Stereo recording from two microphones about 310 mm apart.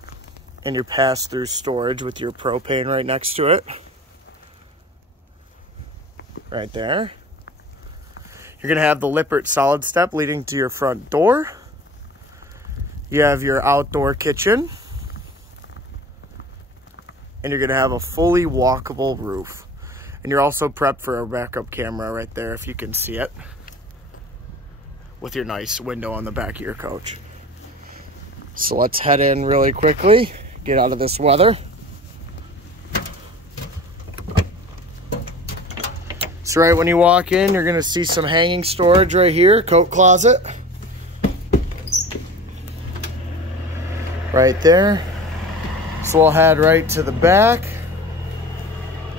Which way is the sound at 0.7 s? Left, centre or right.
Centre.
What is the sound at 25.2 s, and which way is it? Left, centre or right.
Speech, centre.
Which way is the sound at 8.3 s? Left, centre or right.
Centre.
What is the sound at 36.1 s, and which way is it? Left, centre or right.
Speech, centre.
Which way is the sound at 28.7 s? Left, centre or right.
Right.